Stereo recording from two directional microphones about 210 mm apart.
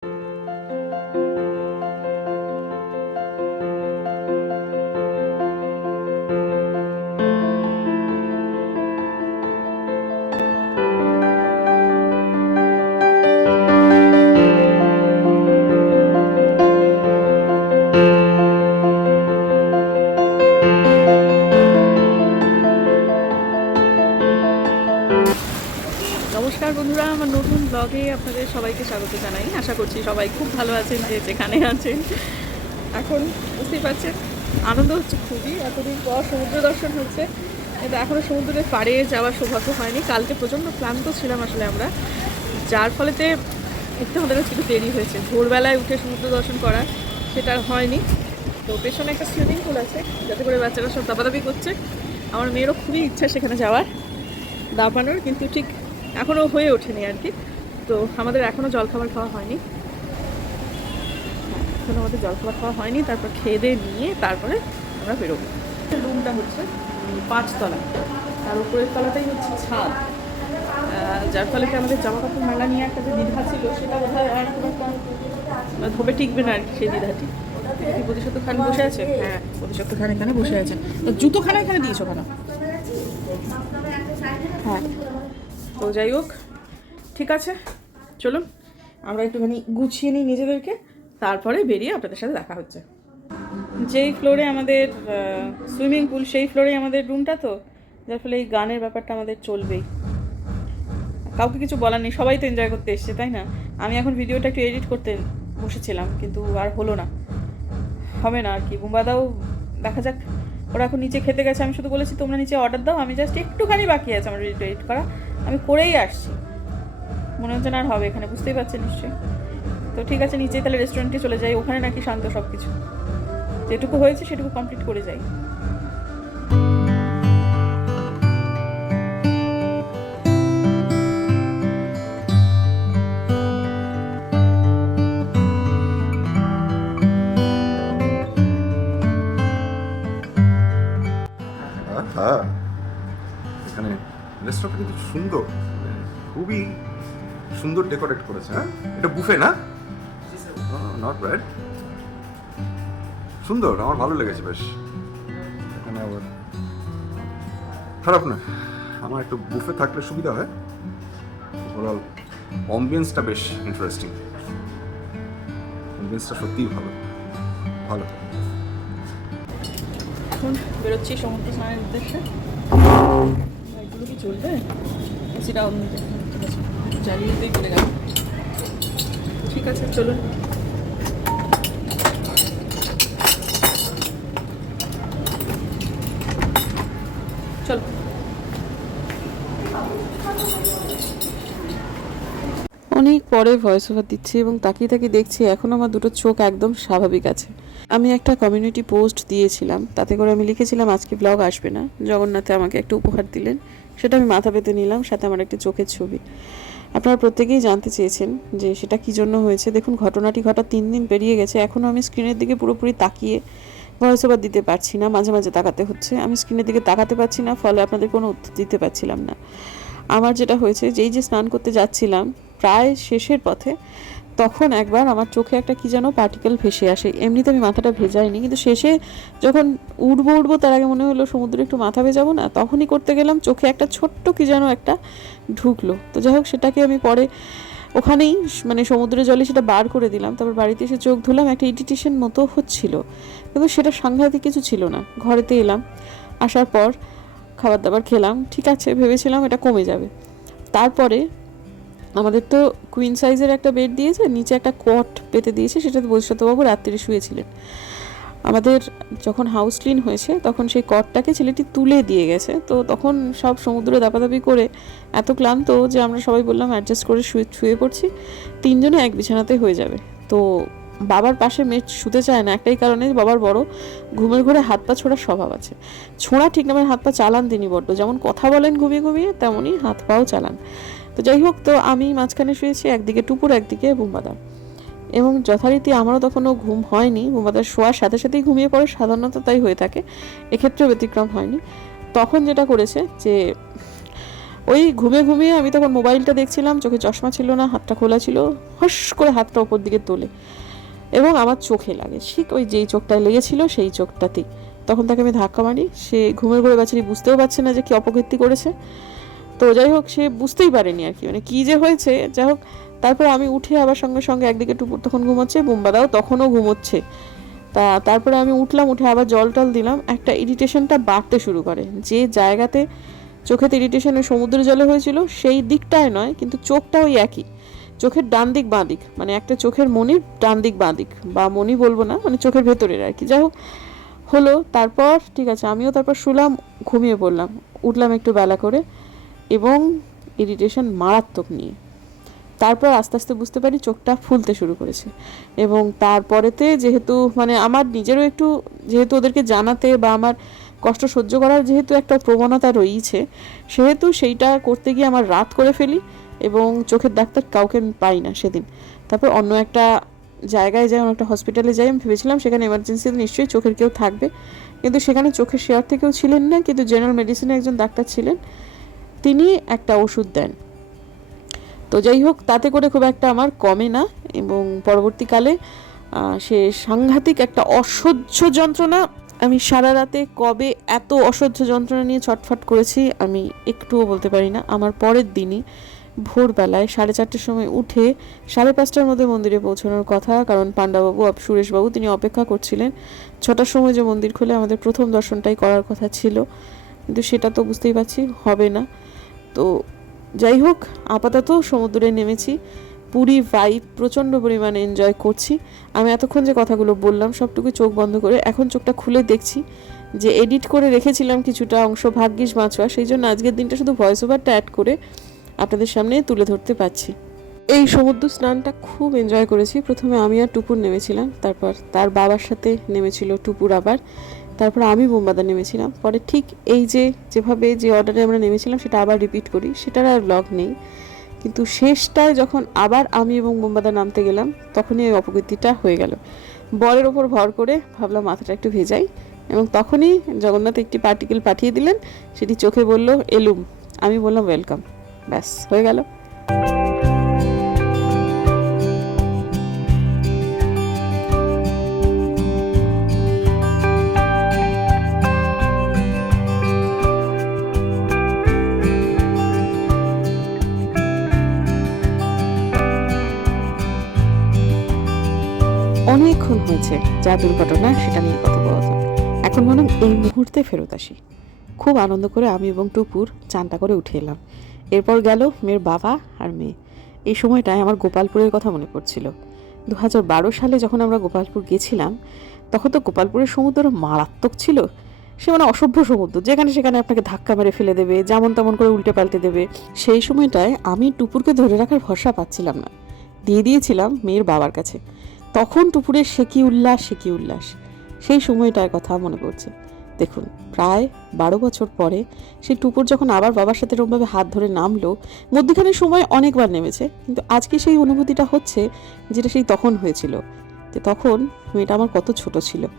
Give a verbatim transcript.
নমস্কার বন্ধুরা, আমার নতুন ব্লগে আপনাদের সবাইকে স্বাগত জানাই। আশা করছি সবাই খুব ভালো আছেন, যে যেখানে আছেন। এখন বুঝতেই পারছেন আনন্দ হচ্ছে খুবই, এতদিন পর সমুদ্র দর্শন হচ্ছে, কিন্তু এখনও সমুদ্রের পাড়ে যাওয়ার সৌভাগ্য হয়নি। কালকে প্রচণ্ড ক্লান্ত ছিলাম আসলে আমরা, যার ফলেতে একটু আমাদের কাছে একটু দেরি হয়েছে ভোরবেলায় উঠে সমুদ্র দর্শন করা, সেটা আর হয়নি। তো পেছনে একটা সুইমিং পুল আছে, যাতে করে বাচ্চারা সব দাপাদাপি করছে। আমার মেয়েরও খুবই ইচ্ছা সেখানে যাওয়ার, দাপানোর, কিন্তু ঠিক এখনও হয়ে ওঠেনি আর কি। তো আমাদের এখনও জলখাবার খাওয়া হয়নি, এখন আমাদের জলখাবার খাওয়া হয়নি। তারপর খেয়ে দিয়ে নিয়ে তারপরে আমরা বেরোবো। রুমটা হচ্ছে পাঁচতলা, তার উপরের তলাটাই হচ্ছে ছাদ, যার ফলে কি আমাদের জামা কাপড় মেলা নিয়ে একটা যে দ্বিধা ছিল, সেটা বোধ হয় আর খুব একটা ধোপে টিকবে না আর কি। সেই দ্বিধাটি কি প্রতিশত খান বসে আছে? হ্যাঁ, প্রতিশত খান এখানে বসে আছে। জুতো খানা এখানে দিয়েছো কেন? হ্যাঁ, তো যাই হোক, ঠিক আছে, চলুন আমরা একটুখানি গুছিয়ে নিই নিজেদেরকে, তারপরে বেরিয়ে আপনাদের সাথে দেখা হচ্ছে। যেই ফ্লোরে আমাদের সুইমিং পুল, সেই ফ্লোরে আমাদের রুমটা, তো যার ফলে এই গানের ব্যাপারটা আমাদের চলবেই। কাউকে কিছু বলার নেই, সবাই তো এনজয় করতে এসছে, তাই না? আমি এখন ভিডিওটা একটু এডিট করতে বসেছিলাম, কিন্তু আর হলো না, হবে না আর কি। বুম্বাদাও দেখা যাক, ওরা এখন নিচে খেতে গেছে। আমি শুধু বলেছি তোমরা নিচে অর্ডার দাও, আমি জাস্ট একটুখানি বাকি আছে আমার ভিডিও এডিট করা, আমি করেই আসছি। মনে হচ্ছে না আর হবে এখানে, বুঝতেই পারছেন নিশ্চয়ই। তো ঠিক আছে, নিচে তাহলে রেস্টুরেন্টে চলে যাই, ওখানে নাকি শান্ত সব কিছু, যেটুকু হয়েছে সেটুকু কমপ্লিট করে যাই। হ্যাঁ, এখানে রেস্টুরেন্টটা কিন্তু সুন্দর, খুবই সুন্দর ডেকোরেট করেছে। হ্যাঁ, এটা বুফে না? নট ব্যাড, সুন্দর, আমার ভালো লেগেছে বেশ। এখানে আবার খারাপ না, আমার একটু বুফে থাকলে সুবিধা হয়। ওভারঅল অ্যাম্বিয়েন্সটা বেশ ইন্টারেস্টিং, অ্যাম্বিয়েন্সটা সত্যিই ভালো ভালো এখন বেরোচ্ছি সমুদ্র স্নানের উদ্দেশ্যে। এগুলো কি চলবে? সেটা জ্বালিয়েতেই চলে গেল। ঠিক আছে, চলুন। চলো, অনেক পরে ভয়েস ওভার দিচ্ছি এবং তাকিয়ে তাকিয়ে দেখছি এখন আমার দুটো চোখ একদম স্বাভাবিক আছে। আমি একটা কমিউনিটি পোস্ট দিয়েছিলাম, তাতে করে আমি লিখেছিলাম আজকে ব্লগ আসবে না, জগন্নাথে আমাকে একটা উপহার দিলেন, সেটা আমি মাথা পেতে নিলাম, সাথে আমার একটা চোখের ছবি। আপনারা প্রত্যেকেই জানতে চেয়েছেন যে সেটা কী জন্য হয়েছে। দেখুন, ঘটনাটি ঘটা তিন দিন পেরিয়ে গেছে, এখনও আমি স্ক্রিনের দিকে পুরোপুরি তাকিয়ে ভয়েস ওভার দিতে পারছি না, মাঝে মাঝে তাকাতে হচ্ছে। আমি স্ক্রিনের দিকে তাকাতে পারছি না, ফলে আপনাদের কোনো উত্তর দিতে পারছিলাম না। আমার যেটা হয়েছে, যেই যে স্নান করতে যাচ্ছিলাম প্রায় শেষের পথে, তখন একবার আমার চোখে একটা কি যেন পার্টিকেল ভেসে আসে। এমনিতে আমি মাথাটা ভেজাইনি, কিন্তু শেষে যখন উঠবো উঠবো তার আগে মনে হলো সমুদ্রে একটু মাথা ভেজাবো না, তখনই করতে গেলাম, চোখে একটা ছোট্ট কি যেন একটা ঢুকলো। তো যাই হোক, সেটাকে আমি পরে ওখানেই মানে সমুদ্রের জলে সেটা বার করে দিলাম। তারপর বাড়িতে এসে চোখ ধুলাম, একটা ইরিটেশন মতো হচ্ছিল, কিন্তু সেটা সাংঘাতিক কিছু ছিল না। ঘরেতে এলাম, আসার পর খাবার দাবার খেলাম, ঠিক আছে, ভেবেছিলাম এটা কমে যাবে। তারপরে আমাদের তো কুইন সাইজের একটা বেড দিয়েছে, নিচে একটা কট পেতে দিয়েছে, সেটাতে বৈশ্বতবাবু রাত্রে শুয়েছিলেন। আমাদের যখন হাউস ক্লিন হয়েছে তখন সেই কটটাকে ছেলেটি তুলে দিয়ে গেছে। তো তখন সব সমুদ্রে দাপাদাপি করে এত ক্লান্ত যে আমরা সবাই বললাম অ্যাডজাস্ট করে শুয়ে শুয়ে পড়ছি, তিনজনে এক বিছানাতে হয়ে যাবে। তো বাবার পাশে মেয়ে শুতে চায় না একটাই কারণে, বাবার বড় ঘুমের ঘরে হাত পা ছোড়ার স্বভাব আছে। ছোঁড়া ঠিক নামের হাত পা চালান তিনি বড্ড, যেমন কথা বলেন ঘুমিয়ে ঘুমিয়ে তেমনই হাত পাও চালান। তো যাই হোক, তো আমি মাঝখানে শুয়েছি, একদিকে টুপুর একদিকে বুম্বাদা, এবং যথারীতি আমারও তখনও ঘুম হয়নি। বুম্বাদার শোয়ার সাথে সাথেই ঘুমিয়ে পড়ে, সাধারণত তাই হয়ে থাকে, এক্ষেত্রেও ব্যতিক্রম হয়নি। তখন যেটা করেছে যে ওই ঘুমে ঘুমিয়ে আমি তখন মোবাইলটা দেখছিলাম, চোখে চশমা ছিল না, হাতটা খোলা ছিল, হস করে হাতটা ওপর দিকে তোলে এবং আমার চোখে লাগে, ঠিক ওই যেই চোখটায় লেগেছিল সেই চোখটাতেই। তখন তাকে আমি ধাক্কা মারি, সে ঘুমের ঘরে বাছারি বুঝতেও পারছে না যে কি অপকীর্তি করেছে। তো যাই হোক, সে বুঝতেই পারেনি আর কি, মানে কী যে হয়েছে। যাই হোক, তারপর আমি উঠে আবার সঙ্গে সঙ্গে একদিকে টুপুর তখন ঘুমোচ্ছে, বুম্বাদাও তখনও ঘুমোচ্ছে। তা তারপরে আমি উঠলাম, উঠে আবার জল টল দিলাম, একটা ইরিটেশনটা বাড়তে শুরু করে। যে জায়গাতে চোখেতে ইরিটেশন ওই সমুদ্রের জলে হয়েছিল সেই দিকটায় নয়, কিন্তু চোখটা ওই একই, চোখের ডান দিক বাঁ দিক, মানে একটা চোখের মণির ডান দিক বাঁ দিক, বা মণি বলবো না, মানে চোখের ভেতরের আর কি। যাই হোক হলো, তারপর ঠিক আছে আমিও তারপর শুলাম, ঘুমিয়ে পড়লাম। উঠলাম একটু বেলা করে এবং ইরিটেশন মারাত্মক নিয়ে। তারপর আস্তে আস্তে বুঝতে পারি চোখটা ফুলতে শুরু করেছে, এবং তারপরেতে যেহেতু মানে আমার নিজেরও একটু যেহেতু ওদেরকে জানাতে বা আমার কষ্ট সহ্য করার যেহেতু একটা প্রবণতা রয়েছে, সেহেতু সেইটা করতে গিয়ে আমার রাত করে ফেলি এবং চোখের ডাক্তার কাউকে আমি পাই না সেদিন। তারপর অন্য একটা জায়গায় যাই, অন্য একটা হসপিটালে যাই, আমি ভেবেছিলাম সেখানে এমার্জেন্সিতে নিশ্চয়ই চোখের কেউ থাকবে, কিন্তু সেখানে চোখের শেয়ার থেকেও ছিলেন না, কিন্তু জেনারেল মেডিসিনে একজন ডাক্তার ছিলেন, তিনি একটা ওষুধ দেন। তো যাই হোক, তাতে করে খুব একটা আমার কমে না, এবং পরবর্তীকালে সে সাংঘাতিক একটা অসহ্য যন্ত্রণা। আমি সারা রাতে কবে এত অসহ্য যন্ত্রণা নিয়ে ছটফট করেছি আমি একটুও বলতে পারি না। আমার পরের দিনই ভোরবেলায় সাড়ে চারটের সময় উঠে সাড়ে পাঁচটার মধ্যে মন্দিরে পৌঁছানোর কথা, কারণ পাণ্ডাবাবু সুরেশবাবু তিনি অপেক্ষা করছিলেন। ছটার সময় যে মন্দির খুলে আমাদের প্রথম দর্শনটাই করার কথা ছিল, কিন্তু সেটা তো বুঝতেই পারছি হবে না। তো যাই হোক, আপাতত সমুদ্রে নেমেছি, পুরী ভাইব প্রচণ্ড পরিমাণে এনজয় করছি। আমি এতক্ষণ যে কথাগুলো বললাম সবটুকু চোখ বন্ধ করে, এখন চোখটা খুলে দেখছি যে এডিট করে রেখেছিলাম কিছুটা অংশ, ভাগ্যিস বাঁচোয়া, সেই জন্য আজকের দিনটা শুধু ভয়েস ওভারটা অ্যাড করে আপনাদের সামনে তুলে ধরতে পারছি। এই সমুদ্র স্নানটা খুব এনজয় করেছি। প্রথমে আমি আর টুপুর নেমেছিলাম, তারপর তার বাবার সাথে নেমেছিল টুপুর, আবার তারপর আমি বুম্বাদা নেমেছিলাম। পরে ঠিক এই যে যেভাবে যে অর্ডারে আমরা নেমেছিলাম সেটা আবার রিপিট করি, সেটার আর ব্লগ নেই, কিন্তু শেষটায় যখন আবার আমি এবং বুম্বাদা নামতে গেলাম তখনই ওই অপকীর্তিটা হয়ে গেল। বরের ওপর ভর করে ভাবলাম মাথাটা একটু ভেজাই, এবং তখনই জগন্নাথ একটি পার্টিকেল পাঠিয়ে দিলেন, সেটি চোখে বলল এলুম, আমি বললাম ওয়েলকাম, ব্যাস হয়ে গেল। অনেকক্ষণ হয়েছে যা দুর্ঘটনা সেটা নিয়ে কথোপকথন, এখন মনে এই মুহূর্তে ফেরত আসি। খুব আনন্দ করে আমি এবং টুপুর চানটা করে উঠে এলাম। এরপর গেল মেয়ের বাবা আর মেয়ে। এই সময়টায় আমার গোপালপুরের কথা মনে পড়ছিল। দু হাজার বারো সালে যখন আমরা গোপালপুর গেছিলাম তখন তো গোপালপুরের সমুদ্র মারাত্মক ছিল। সে মানে অসভ্য সমুদ্র, যেখানে সেখানে আপনাকে ধাক্কা মেরে ফেলে দেবে, যেমন তেমন করে উল্টে পাল্টে দেবে। সেই সময়টায় আমি টুপুরকে ধরে রাখার ভরসা পাচ্ছিলাম না, দিয়ে দিয়েছিলাম মেয়ের বাবার কাছে। তখন টুপুরের সে কি উল্লাস, সে কি উল্লাস, সেই সময়টার কথা মনে পড়ছে। দেখুন, প্রায় বারো বছর পরে সেই টুপুর যখন আবার বাবার সাথে এরকমভাবে হাত ধরে নামলো, মধ্যখানে সময় অনেকবার নেমেছে, কিন্তু আজকে সেই অনুভূতিটা হচ্ছে যেটা সেই তখন হয়েছিল, যে তখন মেয়েটা আমার কত ছোট ছিল।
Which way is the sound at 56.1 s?
Centre (ahead or behind).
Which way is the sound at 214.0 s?
15° right (ahead or behind).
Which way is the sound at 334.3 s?
5° right (ahead or behind).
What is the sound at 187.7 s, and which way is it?
Speech, centre (ahead or behind).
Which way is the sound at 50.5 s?
Centre (ahead or behind).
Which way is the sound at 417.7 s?
45° right (ahead or behind).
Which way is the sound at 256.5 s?
30° right (ahead or behind).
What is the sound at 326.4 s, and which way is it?
Speech, 30° right (ahead or behind).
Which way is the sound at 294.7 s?
30° right (ahead or behind).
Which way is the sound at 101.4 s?
5° left (ahead or behind).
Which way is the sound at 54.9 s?
40° left (ahead or behind).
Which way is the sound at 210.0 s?
30° right (ahead or behind).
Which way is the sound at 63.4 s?
Centre (ahead or behind).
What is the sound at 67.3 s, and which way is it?
Speech, 5° left (ahead or behind).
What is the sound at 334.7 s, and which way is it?
Speech, 25° right (ahead or behind).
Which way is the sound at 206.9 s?
25° right (ahead or behind).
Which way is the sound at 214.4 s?
35° right (ahead or behind).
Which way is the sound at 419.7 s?
30° right (ahead or behind).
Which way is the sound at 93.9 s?
5° left (ahead or behind).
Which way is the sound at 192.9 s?
35° right (ahead or behind).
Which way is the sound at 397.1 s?
30° right (ahead or behind).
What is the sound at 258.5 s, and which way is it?
A woman's voice, 30° right (ahead or behind).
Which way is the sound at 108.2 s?
10° left (ahead or behind).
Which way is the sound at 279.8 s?
30° right (ahead or behind).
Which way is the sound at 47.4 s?
Centre (ahead or behind).